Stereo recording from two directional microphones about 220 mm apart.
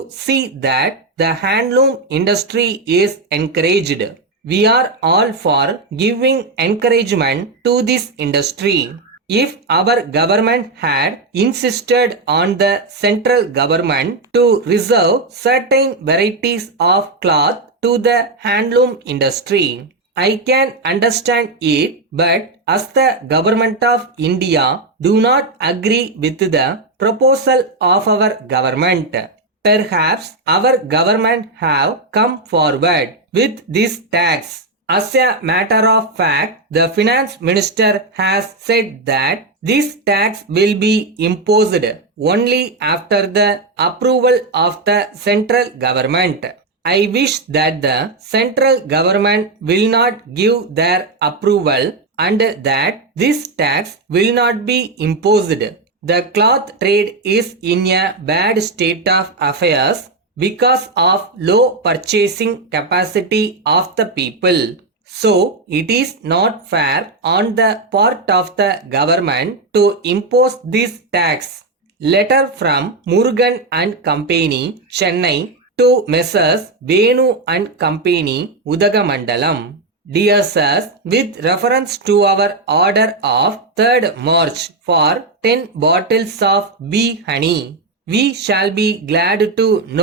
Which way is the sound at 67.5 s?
50° right (ahead or behind).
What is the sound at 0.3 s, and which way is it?
Speech, 50° right (ahead or behind).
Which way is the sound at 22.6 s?
50° right (ahead or behind).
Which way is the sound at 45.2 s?
50° right (ahead or behind).